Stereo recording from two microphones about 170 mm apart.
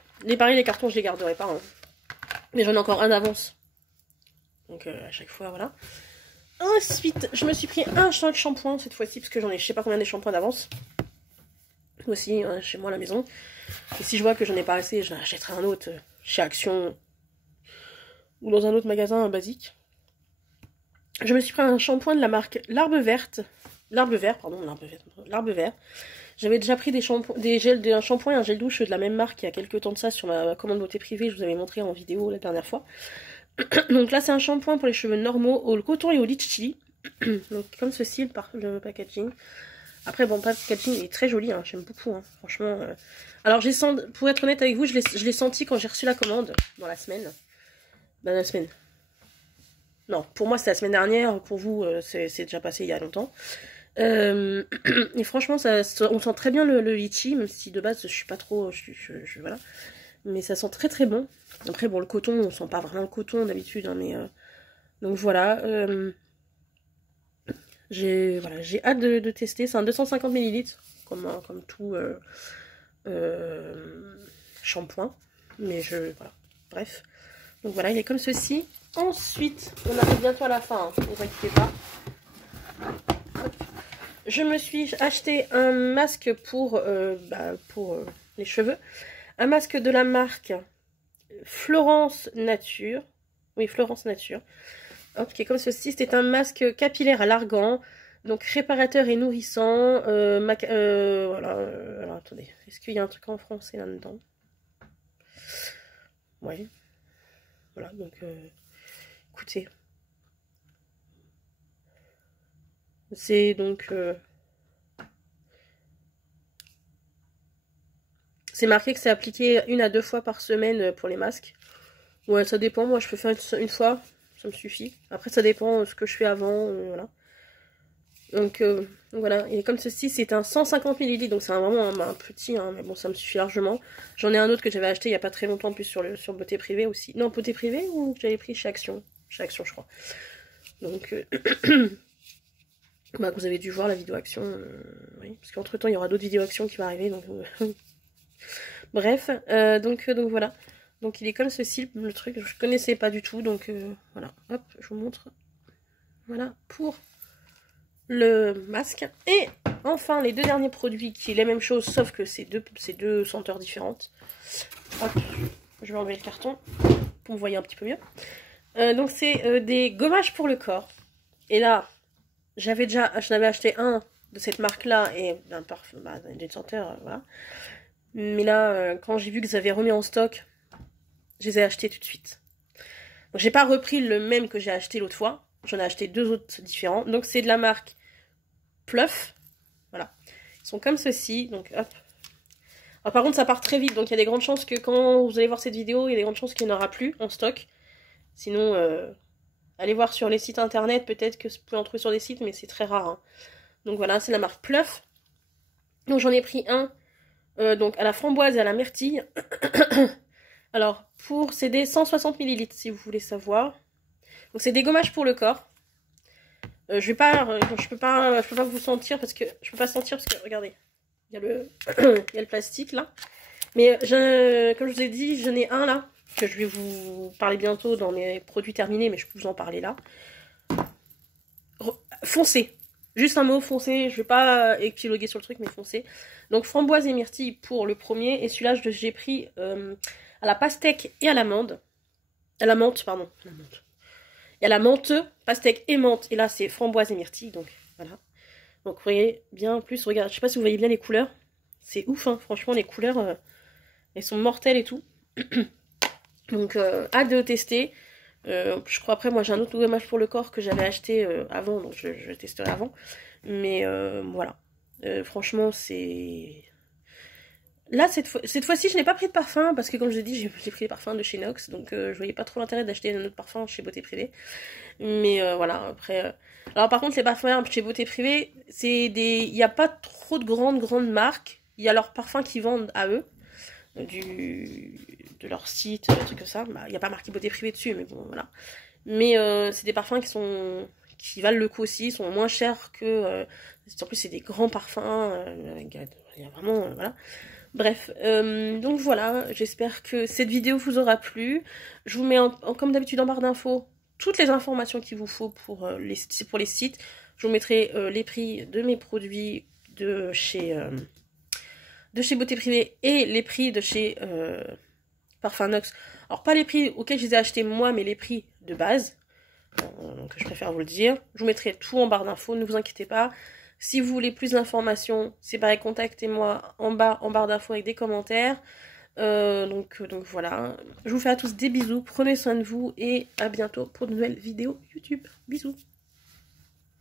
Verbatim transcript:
Les paris, les cartons, je les garderai pas. Hein. Mais j'en ai encore un d'avance. Donc euh, à chaque fois, voilà. Ensuite, je me suis pris un shampoing cette fois-ci, parce que j'en ai je sais pas combien des shampoings d'avance. Aussi, hein, chez moi à la maison. Et si je vois que j'en ai pas assez, je l'achèterai un autre chez Action ou dans un autre magasin basique. Je me suis pris un shampoing de la marque L'Arbre Verte. L'Arbre Vert, pardon, l'Arbre Vert. L'Arbre Vert. J'avais déjà pris des shampoings, des gels, un shampoing et un gel douche de la même marque il y a quelques temps de ça sur ma commande beauté privée. Je vous avais montré en vidéo la dernière fois. Donc là, c'est un shampoing pour les cheveux normaux au coton et au litchi. Donc comme ceci, par le packaging. Après, bon, pas le packaging, il est très joli, hein, j'aime beaucoup, hein, franchement. Euh... Alors, j'ai senti, pour être honnête avec vous, je l'ai senti quand j'ai reçu la commande, dans la semaine. Dans la semaine. Non, pour moi, c'était la semaine dernière, pour vous, euh, c'est déjà passé il y a longtemps. Euh... Et franchement, ça, on sent très bien le, le litchi, même si de base, je suis pas trop... Je, je, je, voilà. Mais ça sent très très bon. Après, bon, le coton, on sent pas vraiment le coton d'habitude, hein, mais... Euh... Donc voilà... Euh... J'ai voilà, j'ai hâte de, de tester. C'est un deux cent cinquante millilitres, comme, comme tout euh, euh, shampoing. Mais je... Voilà. Bref. Donc voilà, il est comme ceci. Ensuite, on arrive bientôt à la fin, hein, ne vous inquiétez pas. Hop. Je me suis acheté un masque pour, euh, bah, pour euh, les cheveux. Un masque de la marque Florence Nature. Oui, Florence Nature. Hop, qui est comme ceci. C'était un masque capillaire à l'argan, donc réparateur et nourrissant. Euh, euh, voilà. Euh, alors attendez, est-ce qu'il y a un truc en français là-dedans? Oui. Voilà, donc euh, écoutez. C'est donc euh, c'est marqué que c'est appliqué une à deux fois par semaine pour les masques. Ouais, ça dépend. Moi, je peux faire une, une fois. Ça me suffit. Après, ça dépend de ce que je fais avant. Euh, voilà. Donc, euh, donc, voilà. Et comme ceci, c'est un cent cinquante millilitres. Donc, c'est vraiment un, un petit. Hein, mais bon, ça me suffit largement. J'en ai un autre que j'avais acheté il n'y a pas très longtemps. En plus, sur, le, sur beauté privée aussi. Non, beauté privée ou j'avais pris chez Action. Chez Action, je crois. Donc, euh, bah, vous avez dû voir la vidéo Action. Euh, oui. Parce qu'entre temps, il y aura d'autres vidéos Action qui vont arriver. Donc, euh, bref. Euh, donc, euh, donc, voilà. Donc il est comme ceci, le truc, je connaissais pas du tout, donc euh, voilà, hop, je vous montre. Voilà, pour le masque. Et enfin, les deux derniers produits, qui est la même chose, sauf que c'est deux, c'est deux senteurs différentes. Hop, je vais enlever le carton, pour me voyez un petit peu mieux. Euh, donc c'est euh, des gommages pour le corps. Et là, j'avais déjà, je n'avais acheté un de cette marque-là et d'un parfum, bah, d'une senteur, euh, voilà. Mais là, euh, quand j'ai vu qu'ils avaient remis en stock, je les ai achetés tout de suite. Donc j'ai pas repris le même que j'ai acheté l'autre fois. J'en ai acheté deux autres différents. Donc c'est de la marque Pluff. Voilà. Ils sont comme ceci. Donc hop. Alors, par contre ça part très vite. Donc il y a des grandes chances que quand vous allez voir cette vidéo, il y a des grandes chances qu'il n'y en aura plus en stock. Sinon, euh, allez voir sur les sites internet. Peut-être que vous pouvez en trouver sur des sites, mais c'est très rare. Hein. Donc voilà, c'est la marque Pluff. Donc j'en ai pris un euh, donc à la framboise et à la myrtille. Alors, pour c'est des cent soixante millilitres, si vous voulez savoir. Donc, c'est des gommages pour le corps. Euh, je vais pas, euh, je peux pas, je peux pas vous sentir parce que je peux pas sentir parce que regardez, il y a le, il y a le plastique là. Mais je, comme je vous ai dit, j'en ai un là que je vais vous parler bientôt dans mes produits terminés, mais je peux vous en parler là. Foncé, juste un mot foncé. Je vais pas épiloguer sur le truc, mais foncé. Donc framboise et myrtille pour le premier, et celui-là j'ai pris. Euh, à la pastèque et à l'amande. À la menthe, pardon. La menthe. Et à la menthe, pastèque et menthe. Et là, c'est framboise et myrtille. Donc, voilà. Donc, vous voyez bien plus. Regarde, je sais pas si vous voyez bien les couleurs. C'est ouf, hein. Franchement, les couleurs, euh, elles sont mortelles et tout. Donc, euh, hâte de tester. Euh, je crois après, moi, j'ai un autre gommage pour le corps que j'avais acheté euh, avant. Donc, je, je testerai avant. Mais, euh, voilà. Euh, franchement, c'est... Là, cette fois, cette fois-ci, je n'ai pas pris de parfum parce que, comme je l'ai dit, j'ai pris des parfums de chez Nox. Donc, euh, je voyais pas trop l'intérêt d'acheter un autre parfum chez Beauté Privée. Mais euh, voilà, après... Euh... Alors, par contre, les parfums chez Beauté Privée, c'est des... Il n'y a pas trop de grandes, grandes marques. Il y a leurs parfums qui vendent à eux. Du... De leur site, des trucs comme ça. Bah, il n'y a pas marqué Beauté Privée dessus, mais bon, voilà. Mais euh, c'est des parfums qui sont... qui valent le coup aussi. Ils sont moins chers que... Euh... En plus, c'est des grands parfums. Euh... Il y a vraiment... Euh, voilà. Bref, euh, donc voilà, j'espère que cette vidéo vous aura plu. Je vous mets, en, en, comme d'habitude, en barre d'infos, toutes les informations qu'il vous faut pour, euh, les, pour les sites. Je vous mettrai euh, les prix de mes produits de chez, euh, de chez Beauté Privée et les prix de chez euh, Parfum Nox. Alors, pas les prix auxquels je les ai achetés moi, mais les prix de base. Euh, donc, je préfère vous le dire. Je vous mettrai tout en barre d'infos, ne vous inquiétez pas. Si vous voulez plus d'informations, c'est pareil, contactez-moi en bas, en barre d'infos avec des commentaires. Euh, donc, donc voilà. Je vous fais à tous des bisous. Prenez soin de vous et à bientôt pour de nouvelles vidéos YouTube. Bisous.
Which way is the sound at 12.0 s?
10° left (ahead or behind).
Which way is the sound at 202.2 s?
45° right (ahead or behind).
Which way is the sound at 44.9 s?
10° left (ahead or behind).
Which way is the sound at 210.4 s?
10° left (ahead or behind).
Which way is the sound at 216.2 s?
50° right (ahead or behind).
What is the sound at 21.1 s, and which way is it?
Speech, 10° left (ahead or behind).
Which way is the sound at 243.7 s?
15° left (ahead or behind).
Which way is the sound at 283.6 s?
15° left (ahead or behind).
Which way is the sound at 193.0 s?
10° left (ahead or behind).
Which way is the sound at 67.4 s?
10° left (ahead or behind).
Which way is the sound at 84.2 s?
10° left (ahead or behind).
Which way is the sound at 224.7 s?
10° left (ahead or behind).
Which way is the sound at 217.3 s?
10° left (ahead or behind).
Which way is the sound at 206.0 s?
10° left (ahead or behind).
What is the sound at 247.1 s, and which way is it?
Speech, 10° left (ahead or behind).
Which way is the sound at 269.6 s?
15° left (ahead or behind).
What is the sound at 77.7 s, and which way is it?
Speech, 10° left (ahead or behind).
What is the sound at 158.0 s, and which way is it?
Speech, 15° left (ahead or behind).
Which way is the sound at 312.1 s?
15° left (ahead or behind).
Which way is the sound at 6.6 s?
20° left (ahead or behind).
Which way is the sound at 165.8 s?
10° left (ahead or behind).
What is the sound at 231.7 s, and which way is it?
Speech, 10° left (ahead or behind).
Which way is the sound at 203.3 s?
45° right (ahead or behind).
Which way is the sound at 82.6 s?
5° right (ahead or behind).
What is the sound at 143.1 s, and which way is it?
Speech, 15° left (ahead or behind).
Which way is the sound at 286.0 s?
10° left (ahead or behind).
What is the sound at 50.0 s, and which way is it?
Speech, 15° left (ahead or behind).